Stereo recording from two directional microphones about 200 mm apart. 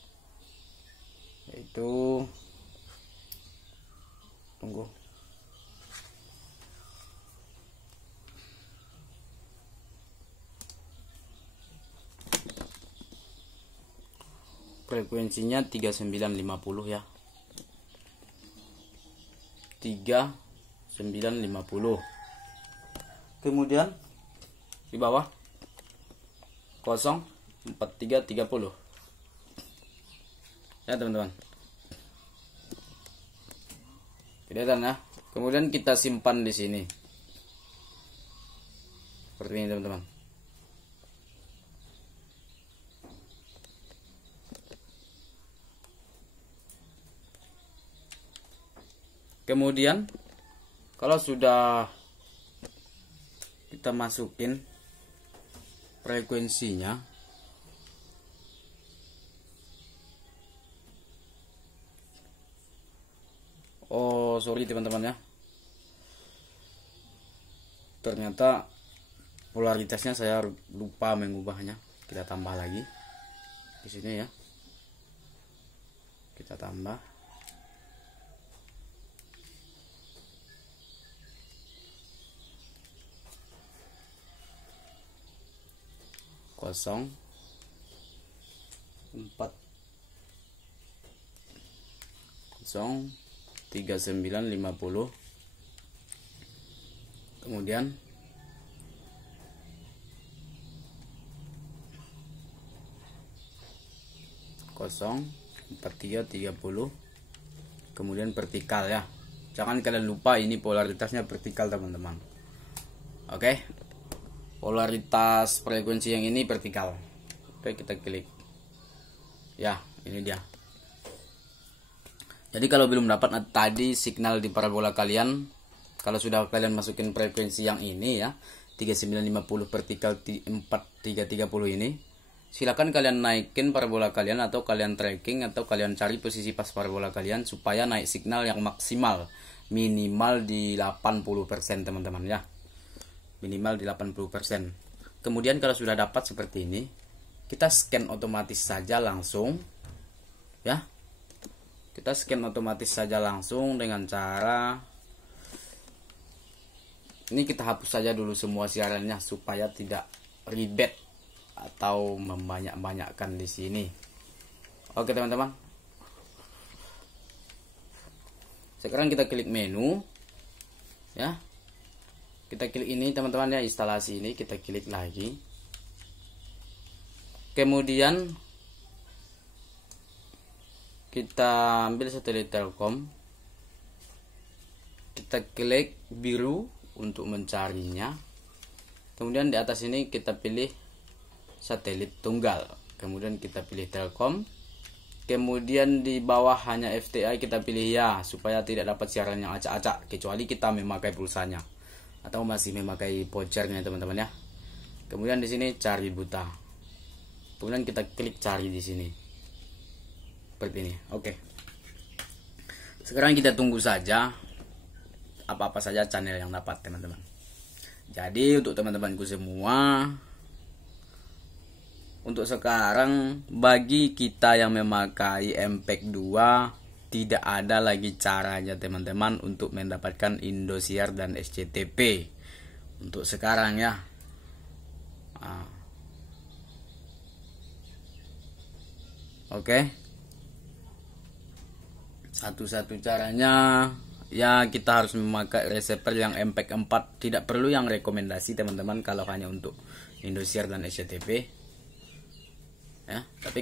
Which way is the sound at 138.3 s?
Centre (ahead or behind).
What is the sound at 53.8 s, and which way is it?
Speech, 10° left (ahead or behind).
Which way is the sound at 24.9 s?
5° left (ahead or behind).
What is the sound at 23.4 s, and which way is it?
Speech, 15° left (ahead or behind).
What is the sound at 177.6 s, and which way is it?
Speech, 5° left (ahead or behind).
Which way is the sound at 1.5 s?
20° left (ahead or behind).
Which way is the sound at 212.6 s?
10° left (ahead or behind).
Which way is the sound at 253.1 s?
Centre (ahead or behind).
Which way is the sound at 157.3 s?
10° left (ahead or behind).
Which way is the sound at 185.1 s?
5° left (ahead or behind).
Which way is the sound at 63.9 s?
25° left (ahead or behind).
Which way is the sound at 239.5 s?
10° left (ahead or behind).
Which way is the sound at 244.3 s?
Centre (ahead or behind).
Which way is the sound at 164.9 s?
10° left (ahead or behind).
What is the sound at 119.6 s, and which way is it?
Speech, 5° left (ahead or behind).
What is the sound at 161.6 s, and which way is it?
Speech, 5° left (ahead or behind).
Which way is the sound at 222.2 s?
5° right (ahead or behind).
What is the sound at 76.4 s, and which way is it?
Speech, 15° left (ahead or behind).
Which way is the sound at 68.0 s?
20° left (ahead or behind).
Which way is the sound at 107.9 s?
15° left (ahead or behind).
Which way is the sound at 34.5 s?
5° left (ahead or behind).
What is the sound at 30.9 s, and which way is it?
Speech, 5° left (ahead or behind).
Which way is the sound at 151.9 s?
5° left (ahead or behind).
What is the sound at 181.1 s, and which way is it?
Speech, 5° left (ahead or behind).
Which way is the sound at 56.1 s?
15° left (ahead or behind).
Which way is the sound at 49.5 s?
5° left (ahead or behind).